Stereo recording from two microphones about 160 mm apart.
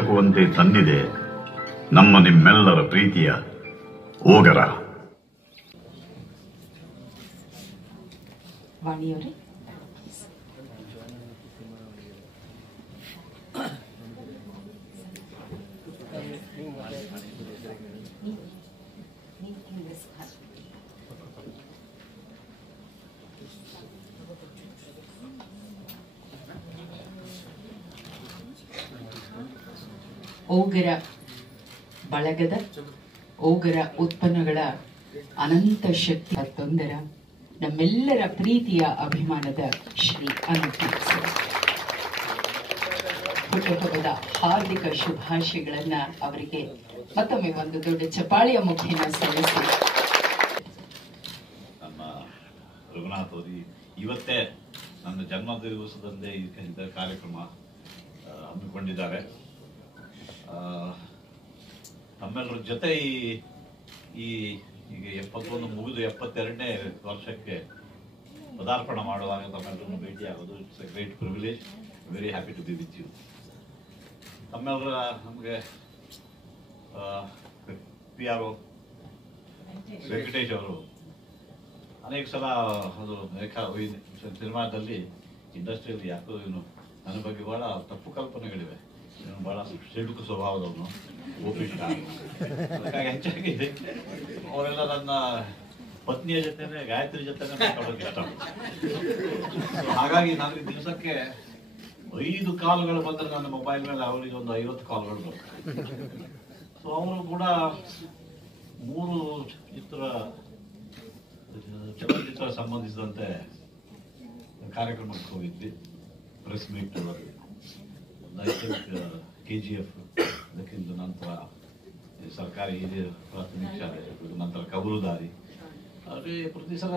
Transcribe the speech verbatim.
ತಂದಿದೆ ನಮ್ಮ ನಿಮ್ಮೆಲ್ಲರ ಪ್ರೀತಿಯ ಓಗರ. ವಾಣಿಯವರೇ, ಓಗರ ಬಳಗದ ಓಗರ ಉತ್ಪನ್ನಗಳ ಅನಂತ ಶಕ್ತಿ ತೊಂದರ ನಮ್ಮೆಲ್ಲರ ಪ್ರೀತಿಯ ಅಭಿಮಾನದ ಶ್ರೀ ಅನುಪ್ ಹುಟ್ಟುಹಬ್ಬದ ಹಾರ್ದಿಕ ಶುಭಾಶಯಗಳನ್ನ ಅವರಿಗೆ ಮತ್ತೊಮ್ಮೆ ಒಂದು ದೊಡ್ಡ ಚಪಾಳಿಯ ಮುಖೇನ ಸಲ್ಲಿಸಿ. ನಮ್ಮ ರಘುನಾಥ್ ಅವರು ಇವತ್ತೇ ನನ್ನ ಜನ್ಮ ದಿವಸದಂದೇ ಈ ಕಾರ್ಯಕ್ರಮ ಹಮ್ಮಿಕೊಂಡಿದ್ದಾರೆ. ನಮ್ಮೆಲ್ಲರ ಜೊತೆ ಈ ಈ ಈಗ ಎಪ್ಪತ್ತೊಂದು ಮುಗಿದು ಎಪ್ಪತ್ತೆರಡನೇ ವರ್ಷಕ್ಕೆ ಪದಾರ್ಪಣ ಮಾಡುವಾಗ ತಮ್ಮೆಲ್ಲರನ್ನು ಭೇಟಿಯಾಗೋದು it's A great privilege. Very happy to be with you. ತಮ್ಮೆಲ್ಲರ ನಮಗೆ ಪಿ ಆರ್ ಒ ವೆಂಕಟೇಶ್ ಅವರು ಅನೇಕ ಸಲ ಅದು ರೇಖಾ ಸಿನಿಮಾದಲ್ಲಿ ಇಂಡಸ್ಟ್ರಿಯಲ್ಲಿ ಯಾಕೋ ಇವನು ನನ್ನ ಬಗ್ಗೆ ಬಹಳ ತಪ್ಪು ಕಲ್ಪನೆಗಳಿವೆ, ಇವನು ಬಹಳ ಸಿಡುಕು ಸ್ವಭಾವದವನು, ಓಪಿಷ್ಟ. ಹಾಗಾಗಿ ಹೆಚ್ಚಾಗಿ ಅವರೆಲ್ಲ ನನ್ನ ಪತ್ನಿಯ ಜೊತೆನೆ ಗಾಯತ್ರಿ ಜೊತೆನೆ ಮಾತಾಡೋಕೆ ಇಷ್ಟ. ಹಾಗಾಗಿ ನನಗೆ ದಿವಸಕ್ಕೆ ಐದು ಕಾಲ್ಗಳು ಬಂದರೆ ನನ್ನ ಮೊಬೈಲ್ ಮೇಲೆ ಅವರಿಗೆ ಒಂದು ಐವತ್ತು ಕಾಲ್ಗಳು ಬರ್ತವೆ. ಸೊ ಅವರು ಕೂಡ ಮೂರು ಚಿತ್ರ ಚಲನಚಿತ್ರ ಸಂಬಂಧಿಸಿದಂತೆ ಕಾರ್ಯಕ್ರಮಕ್ಕೆ ಹೋಗಿದ್ವಿ, press meet. K G F ಅದಕ್ಕಿಂತ ನಂತರ ಸರ್ಕಾರಿ ಹಿರಿಯ ಪ್ರಾಥಮಿಕ ಶಾಲೆ, ನಂತರ ಕಬರುದಾರಿ. ಹಾಗೆ ಪ್ರತಿ ಸಲ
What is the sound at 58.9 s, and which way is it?
Speech, centre (ahead or behind).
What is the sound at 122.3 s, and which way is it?
A man's voice, centre (ahead or behind).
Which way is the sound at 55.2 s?
Centre (ahead or behind).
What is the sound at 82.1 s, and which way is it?
Speech, centre (ahead or behind).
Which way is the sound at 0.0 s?
10° left (ahead or behind).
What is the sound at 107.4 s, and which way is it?
A man's voice, centre (ahead or behind).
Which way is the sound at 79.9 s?
Centre (ahead or behind).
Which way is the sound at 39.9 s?
Centre (ahead or behind).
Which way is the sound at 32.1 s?
Centre (ahead or behind).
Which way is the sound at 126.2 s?
Centre (ahead or behind).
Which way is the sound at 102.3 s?
Centre (ahead or behind).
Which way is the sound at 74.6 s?
Centre (ahead or behind).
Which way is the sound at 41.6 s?
45° left (ahead or behind).